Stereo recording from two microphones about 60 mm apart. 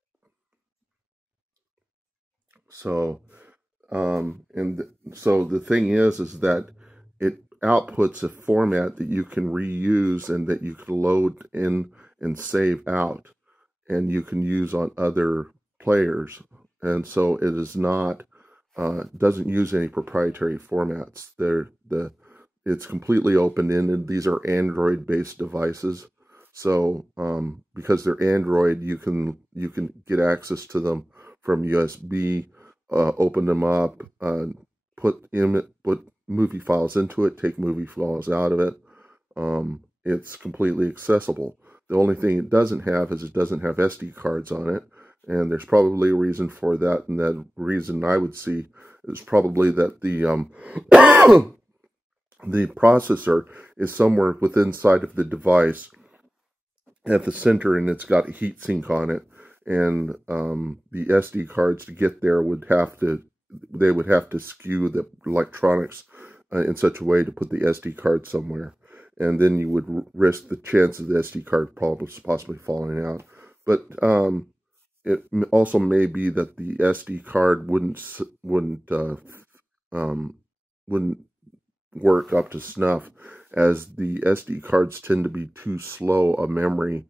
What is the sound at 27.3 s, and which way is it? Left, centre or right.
Speech, right.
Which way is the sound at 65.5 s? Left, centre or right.
Right.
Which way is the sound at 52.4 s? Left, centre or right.
Right.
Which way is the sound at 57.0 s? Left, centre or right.
Right.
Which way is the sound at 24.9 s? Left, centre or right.
Right.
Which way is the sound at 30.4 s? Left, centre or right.
Right.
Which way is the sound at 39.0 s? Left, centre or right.
Right.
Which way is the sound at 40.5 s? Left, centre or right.
Right.